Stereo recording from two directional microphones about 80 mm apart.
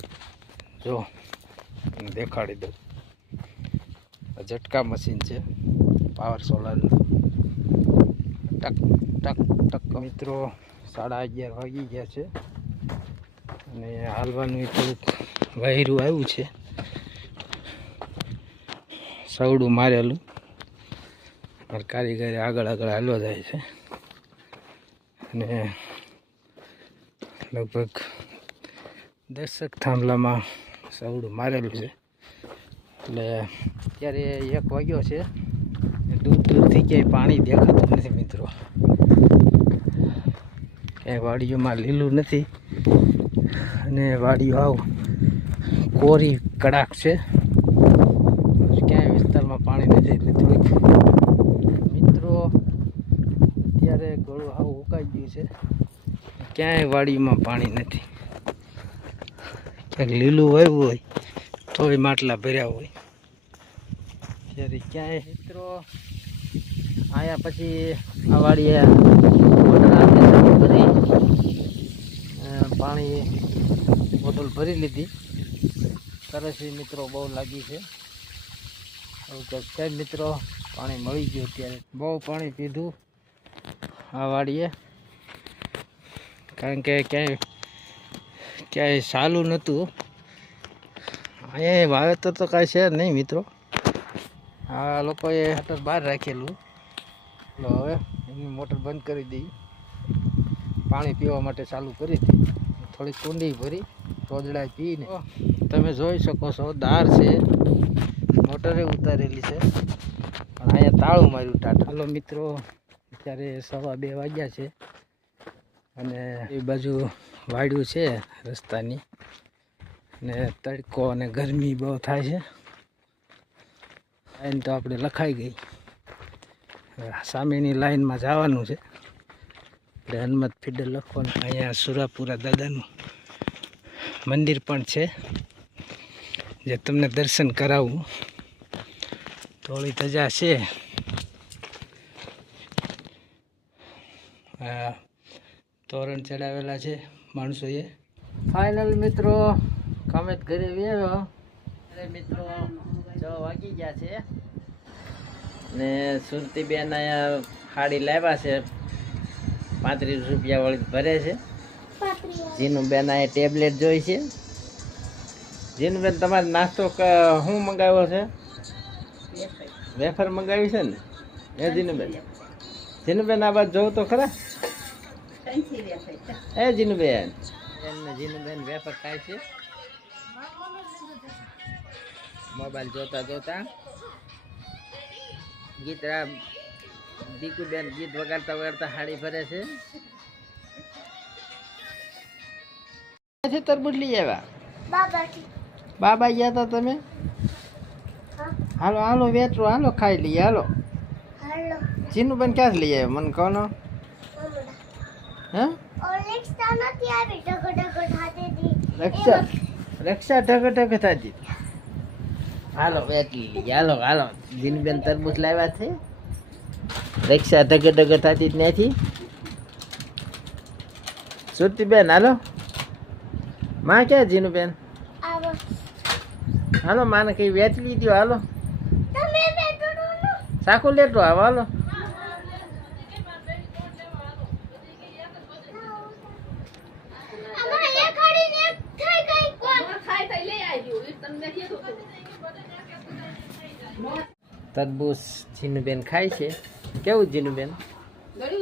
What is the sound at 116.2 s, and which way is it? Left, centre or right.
Speech, centre.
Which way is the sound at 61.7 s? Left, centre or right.
Centre.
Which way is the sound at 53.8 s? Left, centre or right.
Right.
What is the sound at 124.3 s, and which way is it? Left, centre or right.
Speech, centre.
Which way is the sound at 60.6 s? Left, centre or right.
Right.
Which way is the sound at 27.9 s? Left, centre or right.
Right.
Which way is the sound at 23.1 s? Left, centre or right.
Right.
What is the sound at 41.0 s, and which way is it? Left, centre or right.
Speech, centre.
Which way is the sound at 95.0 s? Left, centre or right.
Centre.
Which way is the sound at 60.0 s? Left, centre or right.
Right.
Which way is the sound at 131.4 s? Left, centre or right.
Right.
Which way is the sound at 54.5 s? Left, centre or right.
Centre.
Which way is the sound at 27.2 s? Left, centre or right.
Right.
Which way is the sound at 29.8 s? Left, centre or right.
Right.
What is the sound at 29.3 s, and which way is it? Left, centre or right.
Speech, right.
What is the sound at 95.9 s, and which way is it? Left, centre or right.
Speech, centre.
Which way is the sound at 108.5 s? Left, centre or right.
Centre.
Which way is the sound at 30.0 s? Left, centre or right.
Right.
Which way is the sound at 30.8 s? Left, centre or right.
Right.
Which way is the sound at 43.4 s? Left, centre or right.
Right.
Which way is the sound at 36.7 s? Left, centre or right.
Centre.